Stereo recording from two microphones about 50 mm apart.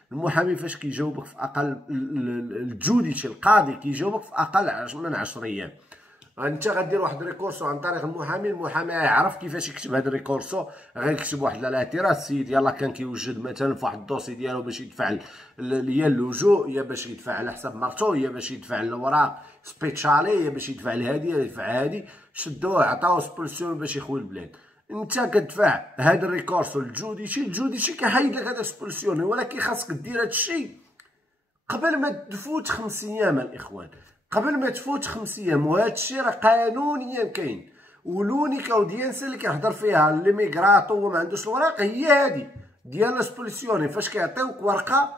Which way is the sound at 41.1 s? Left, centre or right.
Right.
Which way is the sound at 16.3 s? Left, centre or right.
Right.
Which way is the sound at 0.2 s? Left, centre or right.
Right.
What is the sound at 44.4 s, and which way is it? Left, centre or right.
Speech, right.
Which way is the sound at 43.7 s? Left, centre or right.
Right.